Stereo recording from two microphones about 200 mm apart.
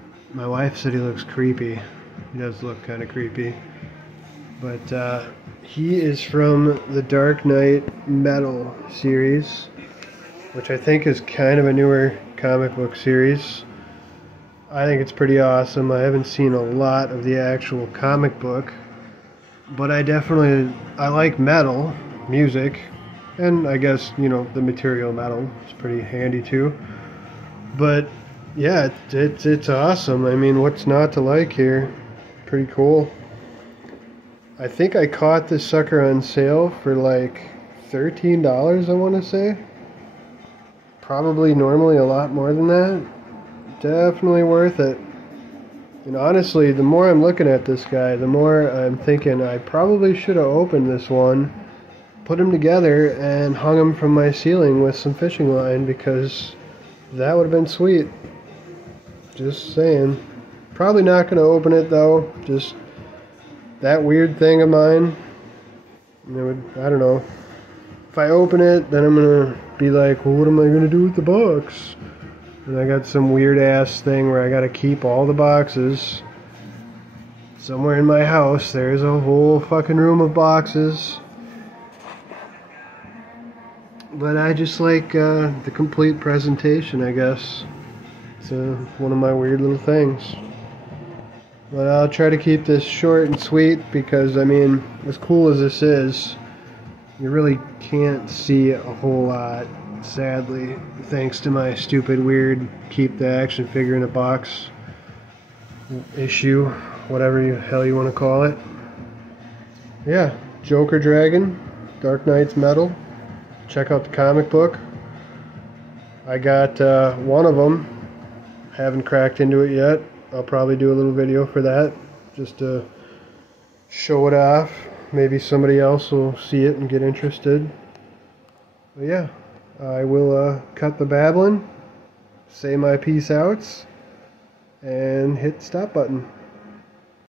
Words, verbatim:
My wife said he looks creepy. He does look kind of creepy. But uh, he is from the Dark Knight Metal series, which I think is kind of a newer comic book series. I think it's pretty awesome. I haven't seen a lot of the actual comic book, but I definitely, I like metal music, and I guess, you know, the material metal is pretty handy too. But yeah, it, it, it's awesome. I mean, what's not to like here? Pretty cool. I think I caught this sucker on sale for like thirteen dollars, I want to say. Probably normally a lot more than that. Definitely worth it. And honestly, the more I'm looking at this guy, the more I'm thinking I probably should have opened this one, put them together, and hung them from my ceiling with some fishing line, because that would have been sweet. Just saying. Probably not going to open it though. Just that weird thing of mine. It would, I don't know. If I open it, then I'm going to be like, well, what am I going to do with the box? And I got some weird ass thing where I got to keep all the boxes. Somewhere in my house, there's a whole fucking room of boxes. But I just like uh, the complete presentation, I guess. It's uh, one of my weird little things. But I'll try to keep this short and sweet, because, I mean, as cool as this is, you really can't see a whole lot. Sadly, thanks to my stupid, weird, keep the action figure in a box issue, whatever the hell you want to call it. Yeah, Joker Dragon, Dark Knight's Metal. Check out the comic book. I got uh, one of them. Haven't cracked into it yet. I'll probably do a little video for that, just to show it off. Maybe somebody else will see it and get interested. But yeah. I will uh, cut the babbling, say my peace outs, and hit the stop button.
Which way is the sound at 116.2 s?
5° right (ahead or behind).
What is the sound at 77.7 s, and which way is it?
Speech, 5° right (ahead or behind).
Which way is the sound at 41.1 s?
5° left (ahead or behind).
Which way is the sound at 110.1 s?
5° right (ahead or behind).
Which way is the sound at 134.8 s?
5° right (ahead or behind).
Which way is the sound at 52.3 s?
Centre (ahead or behind).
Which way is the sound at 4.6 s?
5° right (ahead or behind).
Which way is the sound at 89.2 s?
5° right (ahead or behind).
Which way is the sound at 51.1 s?
30° left (ahead or behind).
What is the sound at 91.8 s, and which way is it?
Speech, centre (ahead or behind).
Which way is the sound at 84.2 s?
5° right (ahead or behind).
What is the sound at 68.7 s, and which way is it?
Speech, 10° right (ahead or behind).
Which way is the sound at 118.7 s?
5° right (ahead or behind).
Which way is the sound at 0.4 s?
5° right (ahead or behind).